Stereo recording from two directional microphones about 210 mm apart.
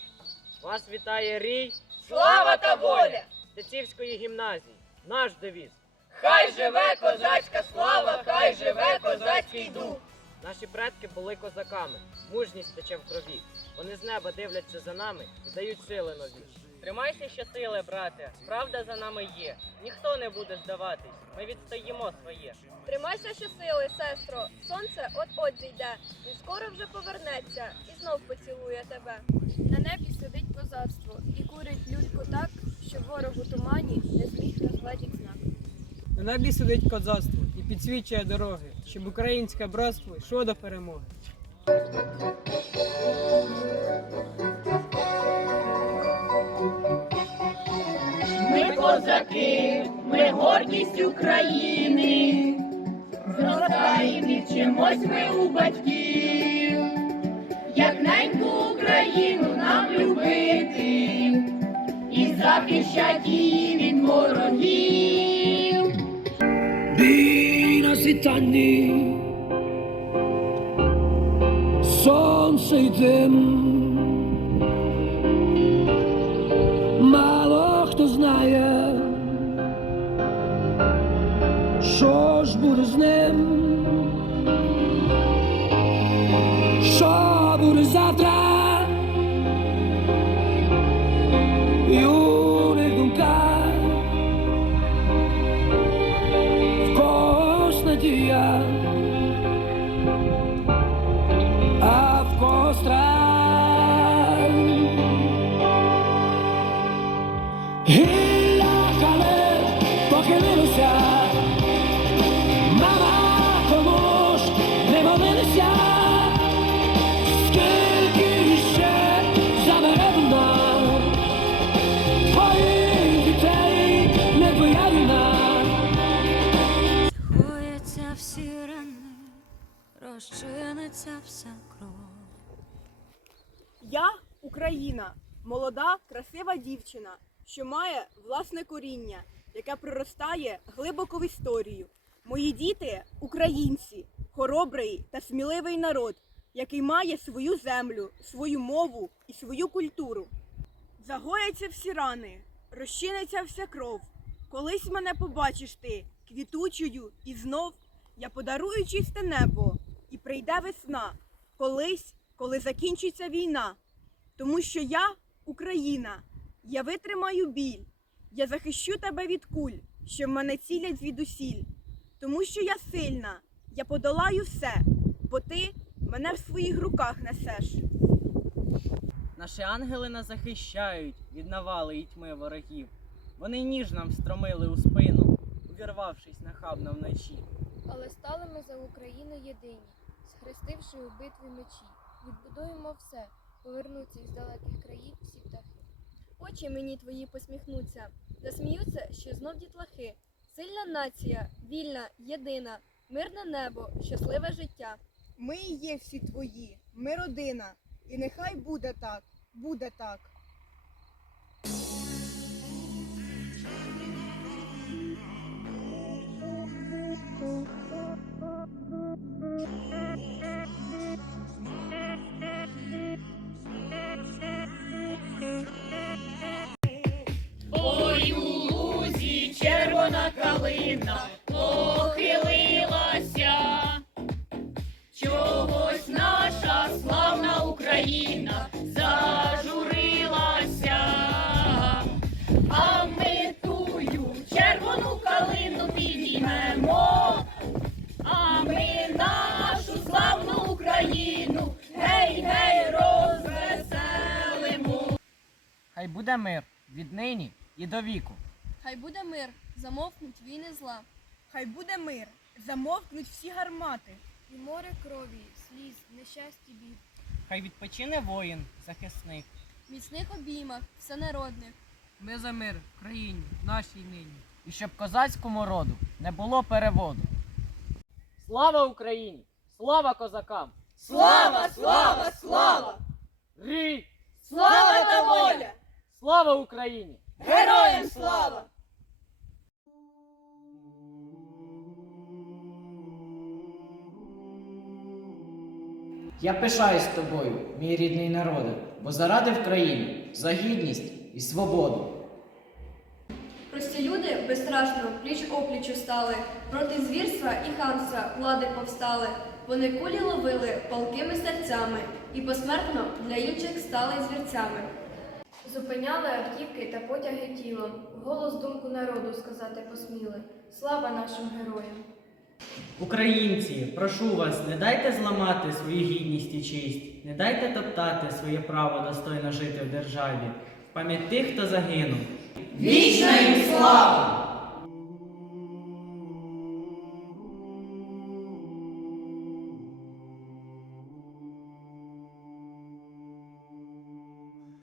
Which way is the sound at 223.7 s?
5° right (ahead or behind).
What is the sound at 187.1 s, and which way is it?
Speech, 20° left (ahead or behind).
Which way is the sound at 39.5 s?
35° left (ahead or behind).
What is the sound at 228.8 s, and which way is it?
Music, 55° left (ahead or behind).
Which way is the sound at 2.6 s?
10° left (ahead or behind).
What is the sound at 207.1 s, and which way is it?
Speech, 15° left (ahead or behind).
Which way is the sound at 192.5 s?
20° left (ahead or behind).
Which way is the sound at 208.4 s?
15° left (ahead or behind).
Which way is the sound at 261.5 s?
25° left (ahead or behind).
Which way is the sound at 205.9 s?
40° left (ahead or behind).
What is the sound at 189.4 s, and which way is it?
Speech, 45° left (ahead or behind).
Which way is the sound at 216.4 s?
15° left (ahead or behind).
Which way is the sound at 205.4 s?
15° left (ahead or behind).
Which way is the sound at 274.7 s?
5° left (ahead or behind).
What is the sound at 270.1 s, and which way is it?
A woman's voice, 5° left (ahead or behind).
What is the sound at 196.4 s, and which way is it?
A woman's voice, 5° right (ahead or behind).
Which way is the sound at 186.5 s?
10° right (ahead or behind).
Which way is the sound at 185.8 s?
10° right (ahead or behind).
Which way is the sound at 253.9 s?
65° left (ahead or behind).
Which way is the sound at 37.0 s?
35° left (ahead or behind).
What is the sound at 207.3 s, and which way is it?
Speech, 40° left (ahead or behind).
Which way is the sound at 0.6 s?
5° left (ahead or behind).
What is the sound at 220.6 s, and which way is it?
Music, 15° left (ahead or behind).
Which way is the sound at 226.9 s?
50° left (ahead or behind).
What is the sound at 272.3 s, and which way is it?
Speech, 15° left (ahead or behind).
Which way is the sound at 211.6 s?
Centre (ahead or behind).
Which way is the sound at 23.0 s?
Centre (ahead or behind).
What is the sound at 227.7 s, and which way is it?
Music, 40° left (ahead or behind).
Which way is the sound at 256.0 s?
5° left (ahead or behind).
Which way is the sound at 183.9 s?
10° right (ahead or behind).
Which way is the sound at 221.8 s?
5° right (ahead or behind).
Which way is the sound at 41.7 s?
40° left (ahead or behind).